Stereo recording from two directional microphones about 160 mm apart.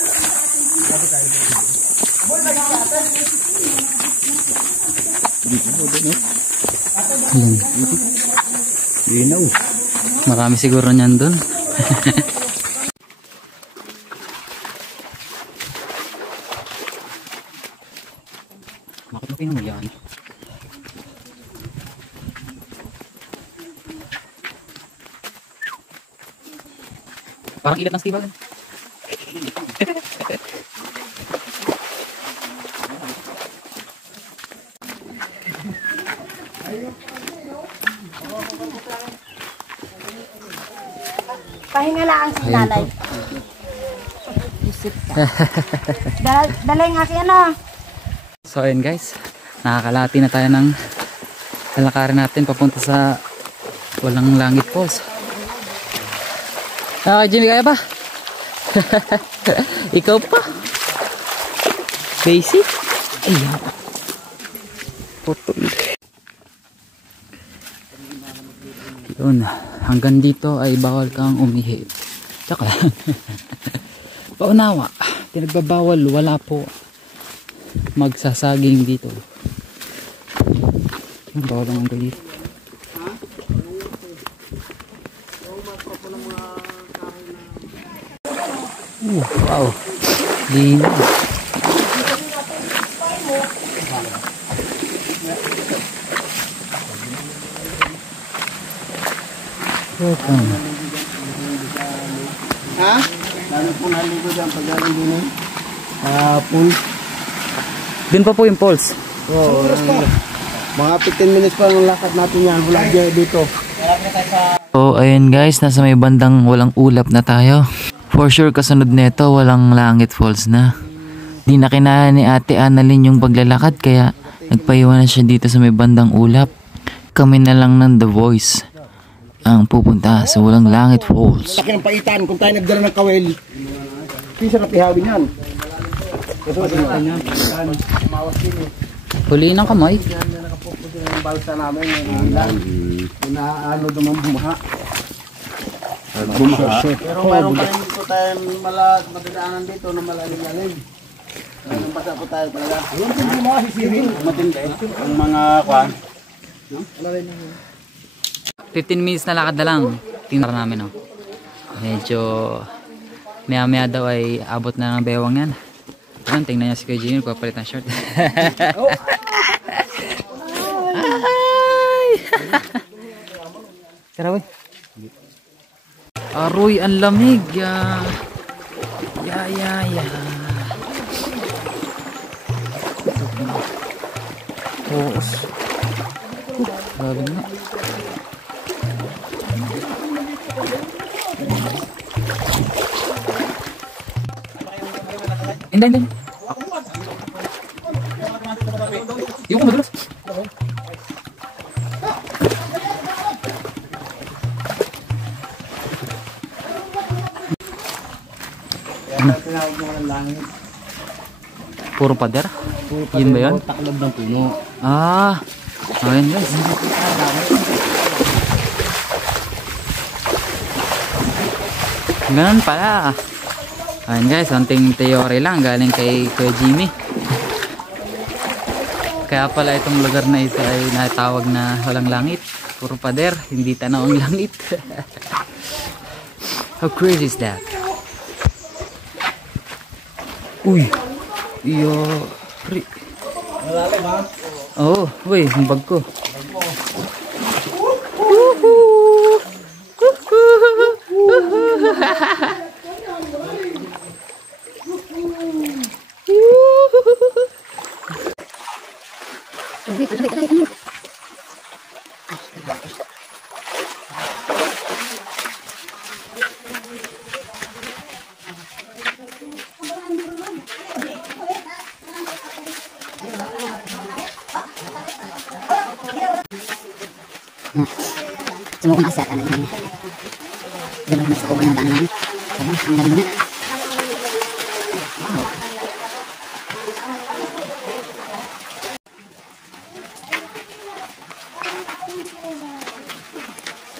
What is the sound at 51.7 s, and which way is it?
Speech, 5° right (ahead or behind).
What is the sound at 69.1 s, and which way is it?
Speech, 15° left (ahead or behind).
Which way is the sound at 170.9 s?
Centre (ahead or behind).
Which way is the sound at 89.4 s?
10° left (ahead or behind).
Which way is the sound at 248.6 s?
20° right (ahead or behind).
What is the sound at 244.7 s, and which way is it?
Speech, 10° right (ahead or behind).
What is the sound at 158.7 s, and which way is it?
Speech, centre (ahead or behind).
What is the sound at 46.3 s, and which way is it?
Speech, 15° right (ahead or behind).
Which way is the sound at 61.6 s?
Centre (ahead or behind).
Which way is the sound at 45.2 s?
20° left (ahead or behind).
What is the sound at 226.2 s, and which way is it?
Speech, 5° right (ahead or behind).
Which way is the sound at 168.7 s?
10° right (ahead or behind).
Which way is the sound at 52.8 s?
15° right (ahead or behind).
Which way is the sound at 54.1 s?
5° right (ahead or behind).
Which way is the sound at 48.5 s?
Centre (ahead or behind).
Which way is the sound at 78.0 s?
35° left (ahead or behind).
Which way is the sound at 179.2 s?
10° left (ahead or behind).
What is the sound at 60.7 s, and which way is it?
Splash, centre (ahead or behind).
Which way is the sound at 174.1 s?
15° right (ahead or behind).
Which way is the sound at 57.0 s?
25° left (ahead or behind).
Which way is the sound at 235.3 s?
5° right (ahead or behind).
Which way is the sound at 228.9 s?
5° right (ahead or behind).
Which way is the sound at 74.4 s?
40° left (ahead or behind).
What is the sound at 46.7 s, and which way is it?
Speech, centre (ahead or behind).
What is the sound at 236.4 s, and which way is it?
Speech, 5° left (ahead or behind).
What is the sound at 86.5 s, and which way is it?
Clip-clop, 5° right (ahead or behind).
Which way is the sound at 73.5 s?
30° left (ahead or behind).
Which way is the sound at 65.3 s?
10° left (ahead or behind).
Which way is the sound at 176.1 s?
Centre (ahead or behind).